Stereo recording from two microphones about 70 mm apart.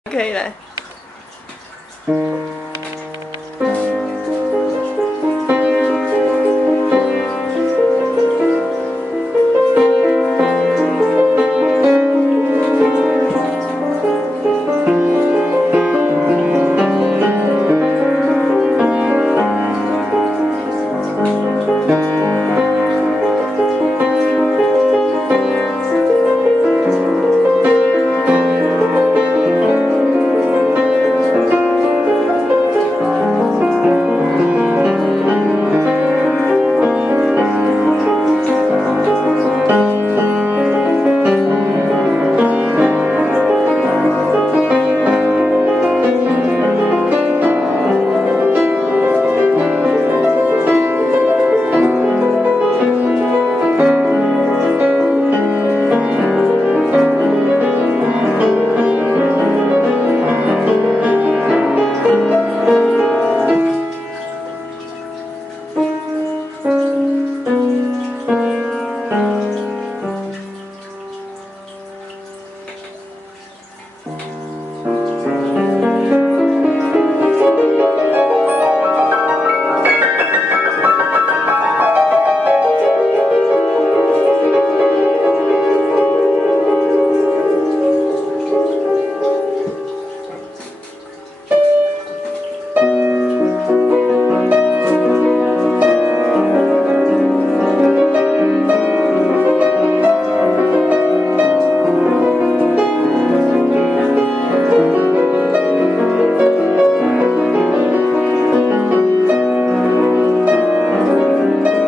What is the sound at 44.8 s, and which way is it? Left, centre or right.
Music, centre.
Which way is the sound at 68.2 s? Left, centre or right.
Centre.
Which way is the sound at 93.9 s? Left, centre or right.
Centre.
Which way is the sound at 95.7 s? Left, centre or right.
Right.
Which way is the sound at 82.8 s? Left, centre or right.
Centre.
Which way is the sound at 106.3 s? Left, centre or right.
Centre.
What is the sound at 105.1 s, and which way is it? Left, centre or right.
Music, right.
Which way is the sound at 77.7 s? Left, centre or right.
Centre.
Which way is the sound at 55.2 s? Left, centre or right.
Centre.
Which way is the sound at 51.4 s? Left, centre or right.
Right.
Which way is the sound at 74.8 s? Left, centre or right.
Centre.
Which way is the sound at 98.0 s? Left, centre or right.
Centre.